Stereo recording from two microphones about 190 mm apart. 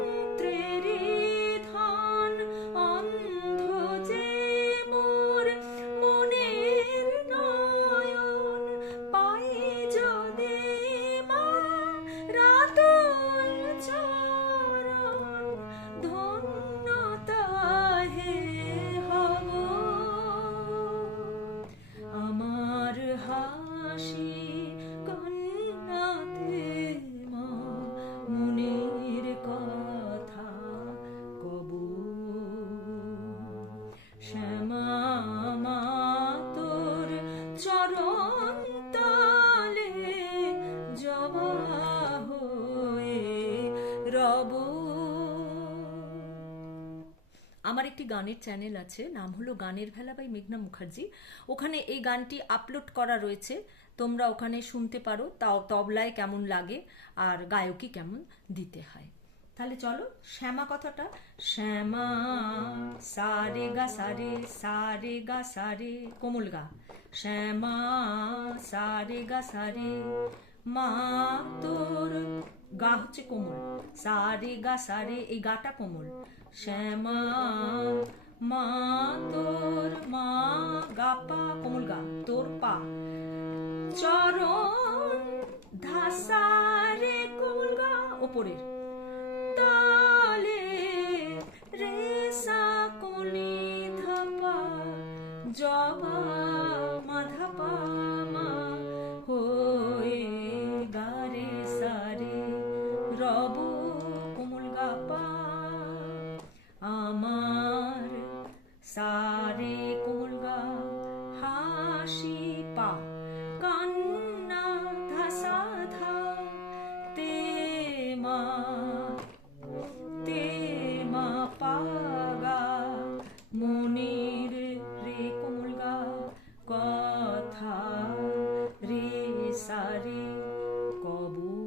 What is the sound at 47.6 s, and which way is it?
Speech, 65° left (ahead or behind).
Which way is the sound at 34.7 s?
65° left (ahead or behind).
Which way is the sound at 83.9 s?
60° left (ahead or behind).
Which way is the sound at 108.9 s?
60° left (ahead or behind).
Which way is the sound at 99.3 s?
60° left (ahead or behind).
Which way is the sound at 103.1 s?
60° left (ahead or behind).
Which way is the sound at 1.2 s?
60° left (ahead or behind).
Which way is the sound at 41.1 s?
65° left (ahead or behind).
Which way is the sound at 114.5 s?
65° left (ahead or behind).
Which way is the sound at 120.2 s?
65° left (ahead or behind).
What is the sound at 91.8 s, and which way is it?
Music, 60° left (ahead or behind).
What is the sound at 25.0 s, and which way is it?
Music, 65° left (ahead or behind).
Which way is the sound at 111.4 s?
65° left (ahead or behind).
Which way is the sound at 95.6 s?
60° left (ahead or behind).